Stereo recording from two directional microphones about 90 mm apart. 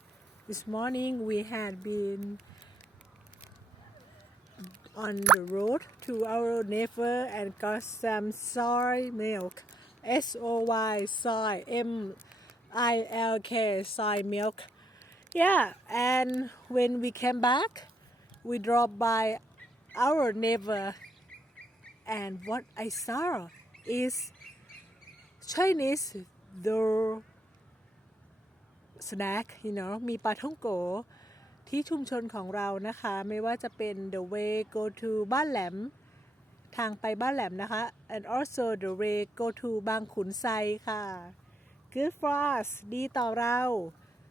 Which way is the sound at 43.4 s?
30° left (ahead or behind).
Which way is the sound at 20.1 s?
45° left (ahead or behind).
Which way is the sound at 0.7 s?
50° left (ahead or behind).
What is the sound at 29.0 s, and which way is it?
A woman's voice, 35° left (ahead or behind).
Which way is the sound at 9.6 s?
45° left (ahead or behind).